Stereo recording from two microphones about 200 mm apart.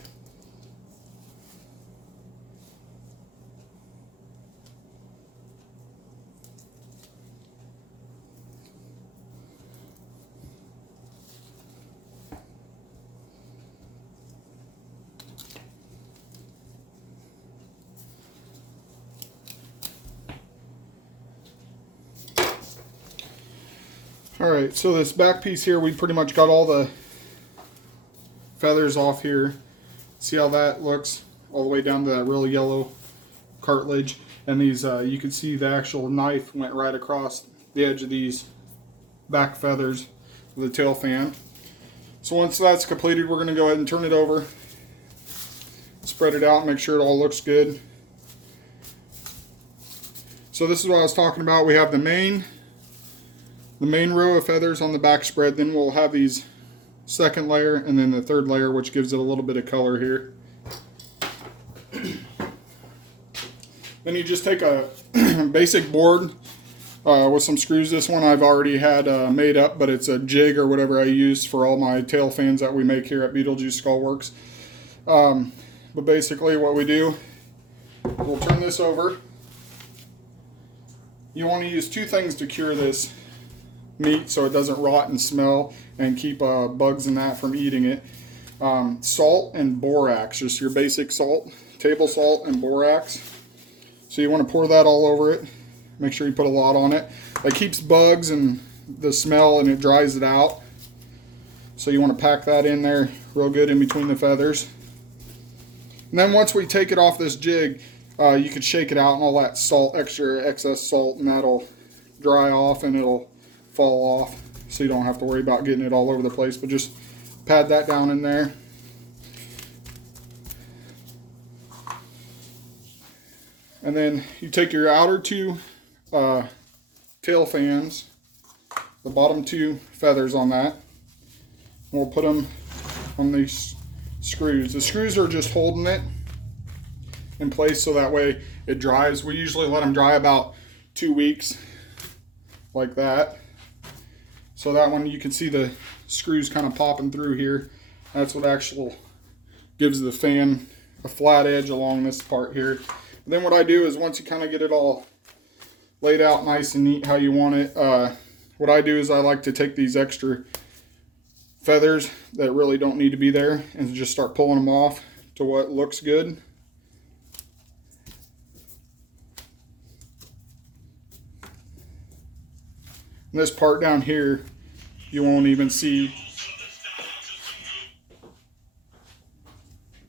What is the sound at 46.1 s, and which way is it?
Speech, 55° right (ahead or behind).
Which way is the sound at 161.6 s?
50° right (ahead or behind).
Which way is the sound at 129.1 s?
50° right (ahead or behind).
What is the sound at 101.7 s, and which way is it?
Speech, 50° right (ahead or behind).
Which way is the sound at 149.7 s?
25° right (ahead or behind).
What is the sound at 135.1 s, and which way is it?
Speech, 45° right (ahead or behind).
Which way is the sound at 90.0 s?
50° right (ahead or behind).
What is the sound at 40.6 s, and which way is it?
Speech, 55° right (ahead or behind).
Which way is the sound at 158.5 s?
55° right (ahead or behind).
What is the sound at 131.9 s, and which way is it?
Speech, 40° right (ahead or behind).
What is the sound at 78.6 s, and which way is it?
Speech, 50° right (ahead or behind).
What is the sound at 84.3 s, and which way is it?
Speech, 50° right (ahead or behind).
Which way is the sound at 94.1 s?
45° right (ahead or behind).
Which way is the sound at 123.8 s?
50° right (ahead or behind).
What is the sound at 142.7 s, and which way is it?
Speech, 50° right (ahead or behind).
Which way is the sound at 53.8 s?
45° right (ahead or behind).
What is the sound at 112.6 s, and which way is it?
Speech, 50° right (ahead or behind).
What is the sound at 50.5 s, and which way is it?
Speech, 50° right (ahead or behind).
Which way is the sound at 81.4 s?
50° right (ahead or behind).